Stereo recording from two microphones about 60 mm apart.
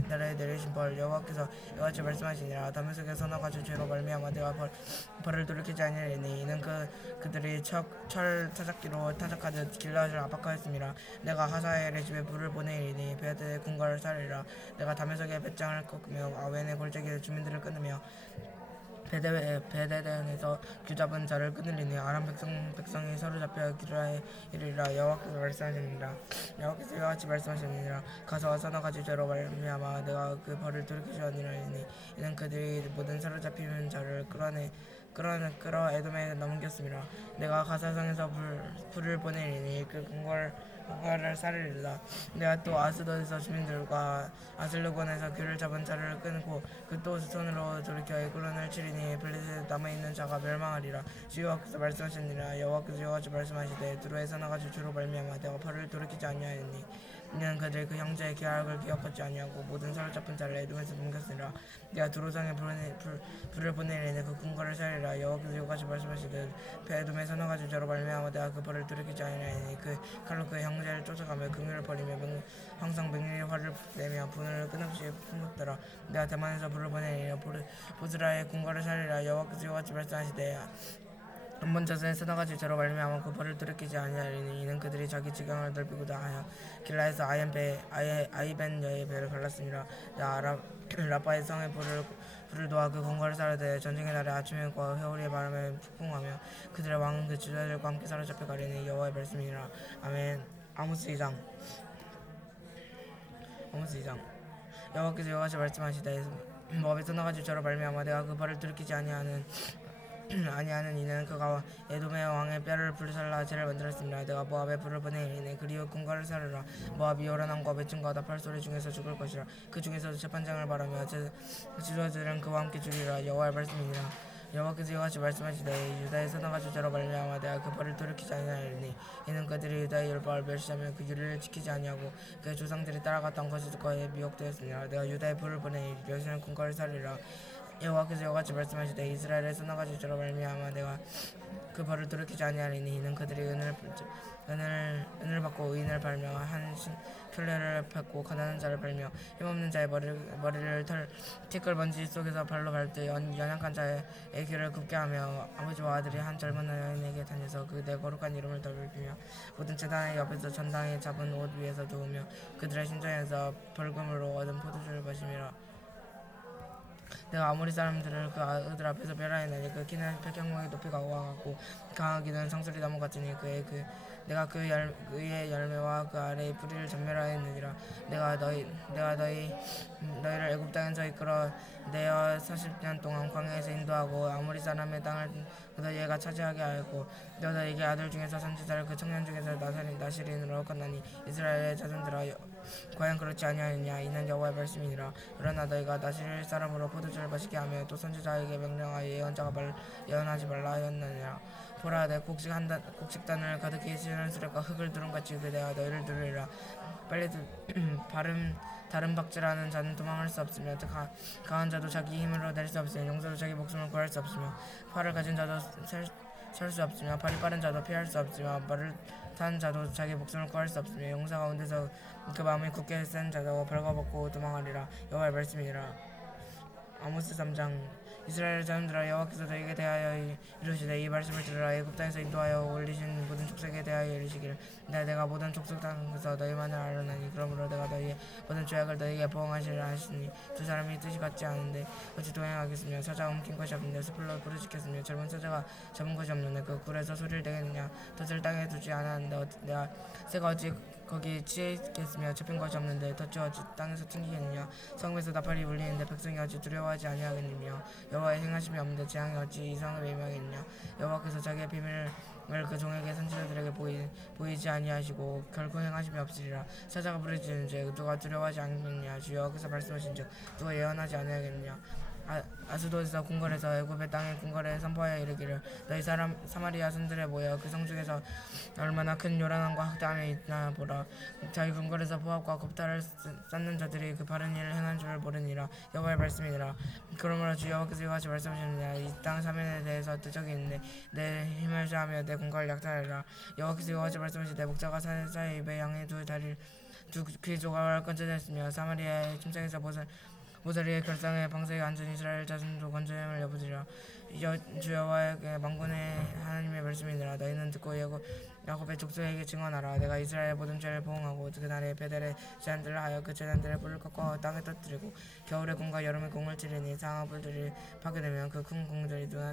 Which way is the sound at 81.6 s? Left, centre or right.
Centre.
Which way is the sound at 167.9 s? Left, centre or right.
Left.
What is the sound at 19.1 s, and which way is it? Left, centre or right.
A man's voice, centre.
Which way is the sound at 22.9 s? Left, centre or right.
Centre.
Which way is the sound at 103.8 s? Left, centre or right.
Centre.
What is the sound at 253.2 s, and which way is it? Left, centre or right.
Speech, centre.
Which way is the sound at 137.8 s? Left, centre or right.
Centre.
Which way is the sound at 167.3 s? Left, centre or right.
Centre.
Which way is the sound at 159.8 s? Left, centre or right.
Centre.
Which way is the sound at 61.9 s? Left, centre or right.
Centre.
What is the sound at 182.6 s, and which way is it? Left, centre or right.
Speech, centre.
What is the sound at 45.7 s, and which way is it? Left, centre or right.
A man's voice, centre.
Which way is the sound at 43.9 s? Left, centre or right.
Centre.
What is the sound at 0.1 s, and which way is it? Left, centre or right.
A man's voice, centre.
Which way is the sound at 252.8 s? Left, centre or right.
Centre.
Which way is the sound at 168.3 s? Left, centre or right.
Centre.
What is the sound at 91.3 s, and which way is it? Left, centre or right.
A man's voice, centre.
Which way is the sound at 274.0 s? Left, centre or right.
Centre.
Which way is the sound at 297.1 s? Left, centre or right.
Centre.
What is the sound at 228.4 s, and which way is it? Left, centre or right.
A man's voice, centre.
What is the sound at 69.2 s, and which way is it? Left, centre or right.
A man's voice, centre.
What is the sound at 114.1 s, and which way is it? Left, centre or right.
A man's voice, centre.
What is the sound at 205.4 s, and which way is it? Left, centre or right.
A man's voice, centre.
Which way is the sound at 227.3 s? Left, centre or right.
Centre.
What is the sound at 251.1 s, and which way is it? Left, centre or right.
Speech, centre.